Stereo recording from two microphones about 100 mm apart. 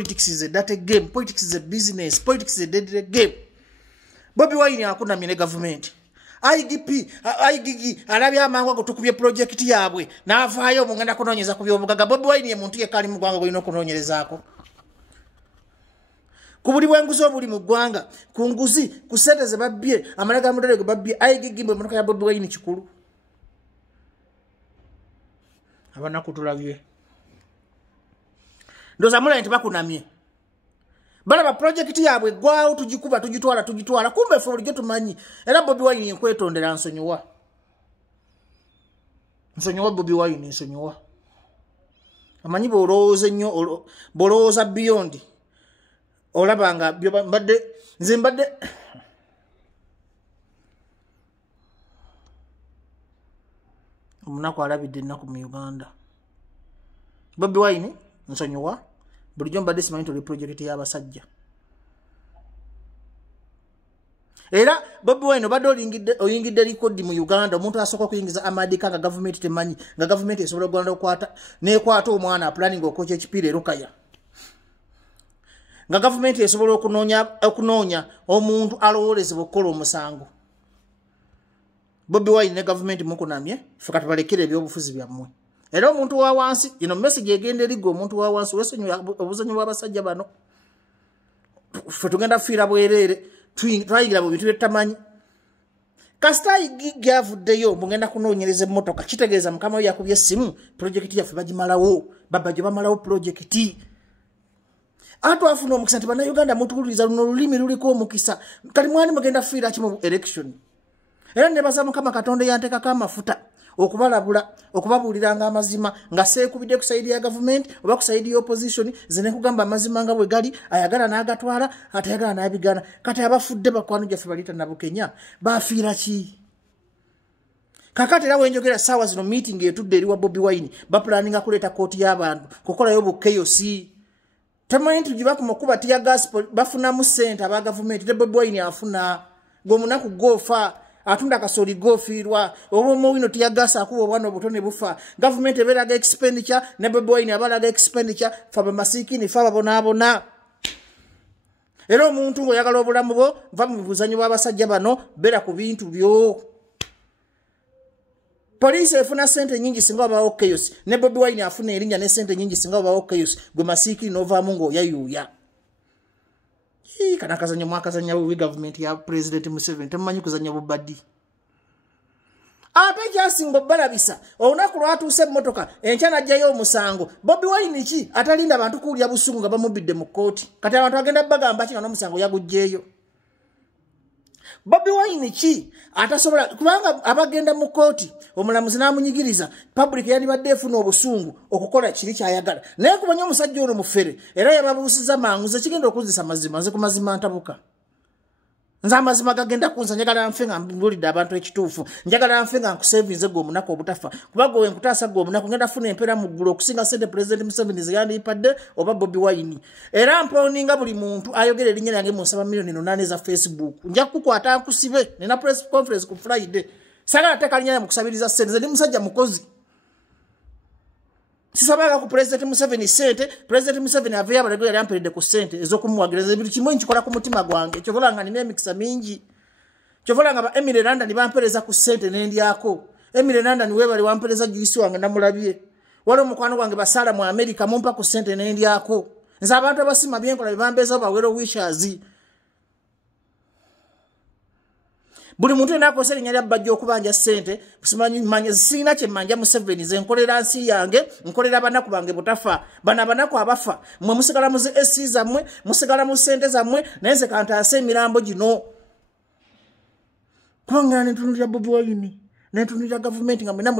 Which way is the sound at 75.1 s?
15° right (ahead or behind).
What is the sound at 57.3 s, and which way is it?
Speech, 15° right (ahead or behind).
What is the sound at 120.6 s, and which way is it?
Speech, 20° right (ahead or behind).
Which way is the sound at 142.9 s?
30° right (ahead or behind).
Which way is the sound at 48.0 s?
35° right (ahead or behind).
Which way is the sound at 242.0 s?
20° right (ahead or behind).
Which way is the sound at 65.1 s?
5° left (ahead or behind).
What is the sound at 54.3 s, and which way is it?
Speech, 15° right (ahead or behind).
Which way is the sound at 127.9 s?
15° right (ahead or behind).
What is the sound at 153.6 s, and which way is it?
A man's voice, 25° right (ahead or behind).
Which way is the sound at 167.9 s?
35° right (ahead or behind).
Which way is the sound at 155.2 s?
25° right (ahead or behind).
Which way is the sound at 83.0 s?
25° right (ahead or behind).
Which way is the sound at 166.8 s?
20° right (ahead or behind).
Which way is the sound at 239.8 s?
20° right (ahead or behind).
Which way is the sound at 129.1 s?
15° right (ahead or behind).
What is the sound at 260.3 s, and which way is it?
A man's voice, 25° right (ahead or behind).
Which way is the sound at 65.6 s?
15° right (ahead or behind).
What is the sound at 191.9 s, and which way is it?
Speech, 25° right (ahead or behind).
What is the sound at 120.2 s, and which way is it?
Speech, 10° right (ahead or behind).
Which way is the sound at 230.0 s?
20° right (ahead or behind).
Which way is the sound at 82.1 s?
5° right (ahead or behind).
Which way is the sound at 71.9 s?
35° right (ahead or behind).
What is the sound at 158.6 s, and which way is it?
Speech, 20° right (ahead or behind).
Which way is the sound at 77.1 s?
5° right (ahead or behind).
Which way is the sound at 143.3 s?
15° right (ahead or behind).